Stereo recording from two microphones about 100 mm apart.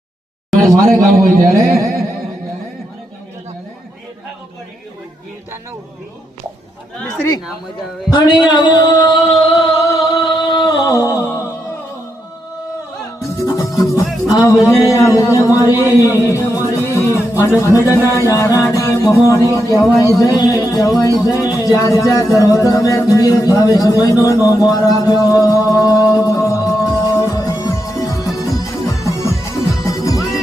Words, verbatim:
મારે કામ હોય ત્યારે મિસ્ત્રી અને આવો આવજે આવજે મારી અનખડના યારાની મોહની કહેવાય છે કહેવાય છે ચાર ચાર સર્વતર મેં તુએ ભાવે સમયનો નો મોરાવ્યો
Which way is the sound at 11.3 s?
25° left (ahead or behind).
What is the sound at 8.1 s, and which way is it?
Speech, 50° left (ahead or behind).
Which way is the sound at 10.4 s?
45° left (ahead or behind).